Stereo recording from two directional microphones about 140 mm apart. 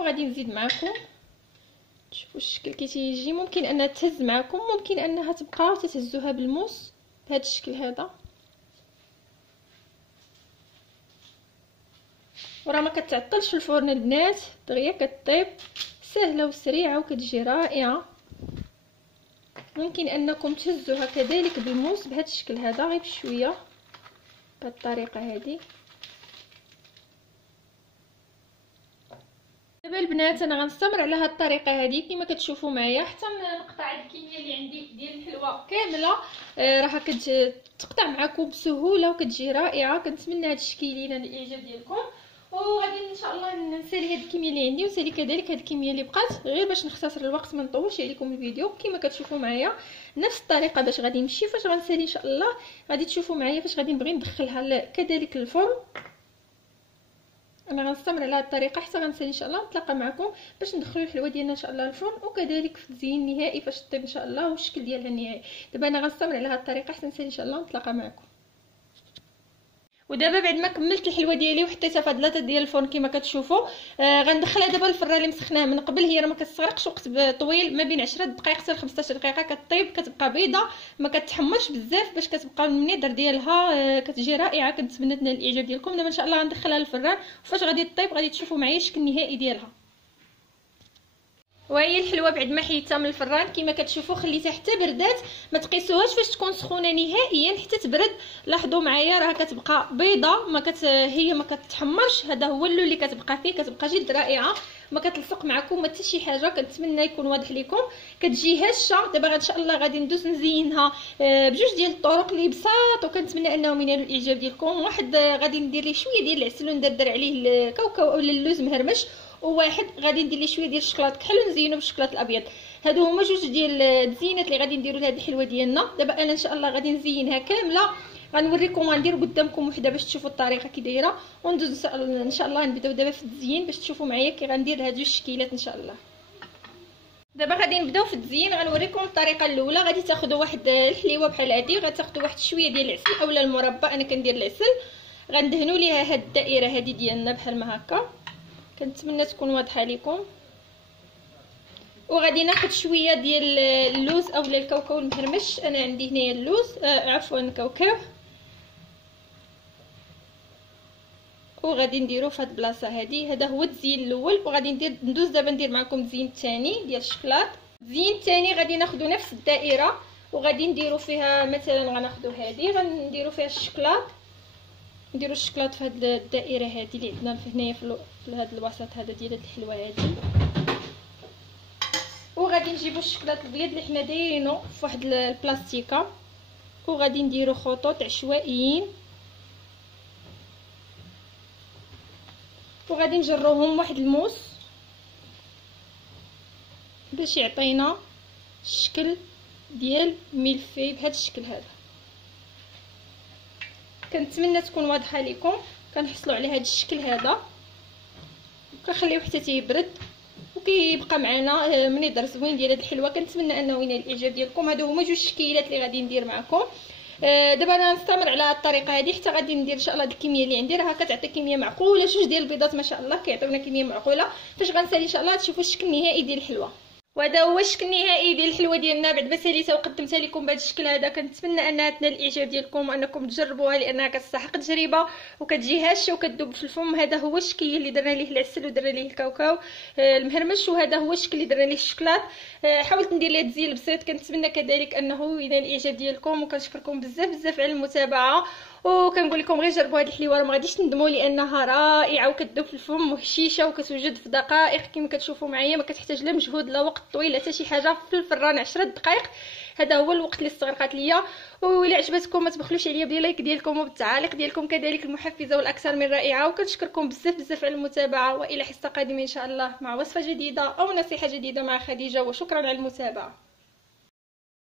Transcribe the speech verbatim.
غادي نزيد معكم. شوفوا الشكل كي تيجي، ممكن انها تهز معكم، ممكن انها تبقاو تتهزوها بالموس بهذا الشكل هذا، وراه ما كتعطلش في الفرن البنات، دغيا كطيب سهله وسريعه وكتجي رائعه. ممكن انكم تهزوها كذلك بالموس بهذا الشكل هذا، غير بشويه بهذه الطريقه هذه. دابا البنات انا غنستمر على هذه الطريقه هذه كما كتشوفوا معايا حتى نقطع الكميه اللي عندي ديال الحلوه كامله. آه راح كتقطع معكم بسهوله وكتجي رائعه. كنتمنى هذا الشكل ينال الاعجاب ديالكم، وغادي ان شاء الله نسالي هذه الكميه اللي عندي ونسالي كذلك هذه الكميه اللي بقات، غير باش نختصر الوقت ما نطولش عليكم الفيديو. كما كتشوفوا معايا نفس الطريقه باش غادي نمشي فاش غنسالي ان شاء الله. غادي تشوفوا معايا فاش غادي نبغي ندخلها كذلك للفرن. انا غنستمر على هذه الطريقه حتى غنسالي ان شاء الله. نتلاقى معكم باش ندخلوا الحلوه ديالنا ان شاء الله للفرن، وكذلك في التزيين النهائي فاش طيب ان شاء الله والشكل ديالها النهائي. دابا انا غنستمر على هذه الطريقه حتى نسالي ان شاء الله. نتلاقى معكم. ودابا بعد ما كملت الحلوه ديالي وحطيتها في هاد لاطه ديال الفرن كما كتشوفوا، آه غندخلها دابا الفران اللي مسخناها من قبل. هي راه ما كتستغرقش وقت طويل، ما بين عشرة دقائق حتى خمسطاش دقيقه كطيب، كتبقى بيضه ما كتحمرش بزاف باش كتبقى المنيضر ديالها آه كتجي رائعه. كنتمنى تنال الاعجاب ديالكم. دابا ان شاء الله غندخلها للفران، وفاش غادي طيب غادي تشوفوا معايا الشكل النهائي ديالها. وهي الحلوه بعد ما حيدتها من الفران كما كتشوفوا خليتها حتى بردات. ما تقيسوهاش فاش تكون سخونه نهائيا حتى تبرد. لاحظوا معايا راه كتبقى بيضه، ما كت هي ما كتحمرش. هذا هو اللون اللي كتبقى فيه، كتبقى جد رائعه، ما كتلصق معكم حتى شي حاجه. كنتمنى يكون واضح لكم. كتجي هشه. دابا ان شاء الله غادي ندوز نزينها بجوج ديال الطرق اللي بساط، وكنتمنى انهم ينالوا الاعجاب ديالكم. واحد غادي ندير ليه شويه ديال العسل وندردر عليه الكاوكاو اولا اللوز مهرمش، وواحد غادي ندير ليه شويه ديال الشكلاط كحل ونزينو بالشكلاط الابيض. هادو هما جوج ديال الزينات اللي غادي نديروا لهاد الحلوه ديالنا. دابا انا ان شاء الله غادي نزينها كامله، غنوريكم غندير قدامكم وحده باش تشوفوا الطريقه كي دايره، وندوز ان شاء الله نبداو دابا في التزيين باش تشوفوا معايا كي غندير هاد جوج شكيلات ان شاء الله. دابا غادي نبداو في التزيين. غنوريكم الطريقه الاولى. غادي تاخذوا واحد الحليوه بحال هادي، غتاخذوا واحد شويه ديال العسل اولا المربى، انا كندير العسل. غندهنوا ليها هاد الدائره هادي ديالنا بحال ما هكا، كنتمنى تكون واضحه لكم. وغادي ناخذ شويه ديال اللوز اولا الكاوكاو المهرمش، انا عندي هنايا اللوز آه عفوا الكاوكاو، وغادي نديرو في هاد البلاصه هادي. هذا هو التزيين الاول، وغادي ندير ندوز دابا ندير معكم التزيين الثاني ديال الشكلاط. التزيين الثاني غادي ناخذ نفس الدائره وغادي نديرو فيها مثلا غناخذو هادي غنديرو فيها الشكلاط، نديرو الشكلاط في هاد الدائره هادي اللي عندنا هنايا في هاد الوسط هذا ديال هاد الحلوه هادي. وغادي نجيبو الشكلاط الابيض اللي حنا دايرينو في واحد البلاستيكه، وغادي نديرو خطوط عشوائيين، وغادي نجروهم واحد الموس باش يعطينا الشكل ديال ملفي بهذا الشكل هذا. كنتمنى تكون واضحه لكم. كنحصلوا على هذا الشكل هذا وكنخليوه حتى تيبرد، وكيبقى معنا منيضر زوين ديال هذه الحلوه. كنتمنى انه ينال الاعجاب ديالكم. هادو هما جوج شكيلات اللي غادي ندير معكم. دابا انا نستمر على هذه الطريقه هذه حتى غادي ندير ان شاء الله الكميه اللي عندي. راه كتعطي كميه معقوله، جوج ديال البيضات ما شاء الله كيعطيونا كميه معقوله. فاش غنسالي ان شاء الله تشوفوا الشكل النهائي ديال الحلوه. وهذا هو الشكل النهائي ديال الحلوه ديالنا بعد ما ساليتها وقدمتها لكم بهذا الشكل هذا. كنتمنى انها تنال الاعجاب ديالكم وانكم تجربوها لانها كتستحق تجربه وكتجي هشه وكتذوب في الفم. هذا هو الشكل اللي درنا ليه العسل ودرنا ليه الكاوكاو المهرمش، وهذا هو الشكل اللي درنا ليه الشكلاط. حاولت ندير ليه تزيين بسيط. كنتمنى كذلك انه ينال الاعجاب ديالكم، وكنشكركم بزاف بزاف على المتابعه. وكنقول لكم غير جربوا هذه الحليوه، راه ما غاديش تندموا لانها رائعه وكتذوب في الفم وهشيشه وكتوجد في دقائق كما كتشوفوا معايا. ما كتحتاج لا مجهود لا وقت طويل حتى شي حاجه. في الفران عشرة دقائق، هذا هو الوقت اللي استغرقت ليا. وإلا عجبتكم ما تبخلوش عليا باللايك ديالكم وبالتعاليق ديالكم كذلك المحفزه والاكثر من رائعه. وكنشكركم بزاف بزاف على المتابعه، والى حصه قادمه ان شاء الله مع وصفه جديده او نصيحه جديده مع خديجه. وشكرا على المتابعه.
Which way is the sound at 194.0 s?
35° left (ahead or behind).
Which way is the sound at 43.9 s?
65° left (ahead or behind).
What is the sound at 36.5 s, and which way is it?
A woman's voice, 65° left (ahead or behind).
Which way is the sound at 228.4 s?
20° right (ahead or behind).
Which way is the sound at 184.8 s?
65° left (ahead or behind).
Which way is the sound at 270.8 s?
30° right (ahead or behind).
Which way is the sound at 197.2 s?
60° left (ahead or behind).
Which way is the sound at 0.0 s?
60° left (ahead or behind).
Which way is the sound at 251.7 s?
45° left (ahead or behind).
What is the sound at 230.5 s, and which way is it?
A woman's voice, 15° right (ahead or behind).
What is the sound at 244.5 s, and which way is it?
A woman's voice, 30° right (ahead or behind).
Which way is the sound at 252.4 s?
40° left (ahead or behind).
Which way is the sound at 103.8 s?
70° left (ahead or behind).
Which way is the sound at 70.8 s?
45° left (ahead or behind).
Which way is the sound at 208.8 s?
55° left (ahead or behind).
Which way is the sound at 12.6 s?
70° left (ahead or behind).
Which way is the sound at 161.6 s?
55° left (ahead or behind).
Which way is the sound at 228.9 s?
45° right (ahead or behind).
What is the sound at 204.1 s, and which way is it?
Speech, 75° left (ahead or behind).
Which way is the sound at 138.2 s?
60° left (ahead or behind).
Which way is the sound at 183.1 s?
75° left (ahead or behind).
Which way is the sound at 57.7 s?
65° left (ahead or behind).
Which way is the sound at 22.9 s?
80° left.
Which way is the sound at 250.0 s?
40° left (ahead or behind).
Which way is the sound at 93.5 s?
60° left (ahead or behind).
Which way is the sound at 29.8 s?
25° left (ahead or behind).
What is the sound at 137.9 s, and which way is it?
A woman's voice, 30° left (ahead or behind).